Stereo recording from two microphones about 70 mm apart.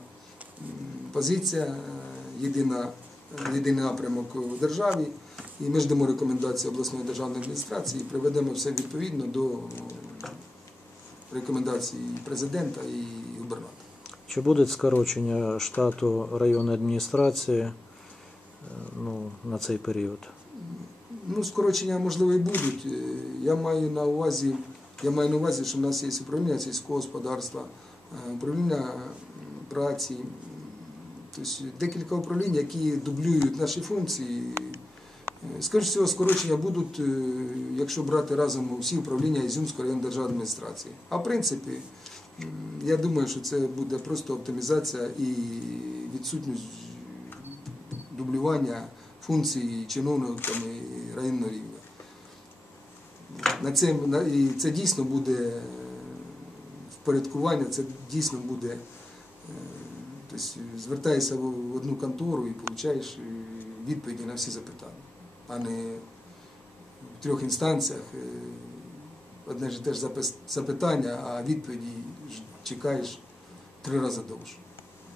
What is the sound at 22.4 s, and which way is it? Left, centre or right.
Speech, left.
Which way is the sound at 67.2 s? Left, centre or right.
Centre.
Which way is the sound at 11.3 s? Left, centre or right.
Centre.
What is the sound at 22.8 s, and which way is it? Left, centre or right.
Speech, centre.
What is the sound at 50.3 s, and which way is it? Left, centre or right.
Speech, left.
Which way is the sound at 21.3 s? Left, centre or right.
Centre.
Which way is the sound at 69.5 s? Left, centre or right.
Centre.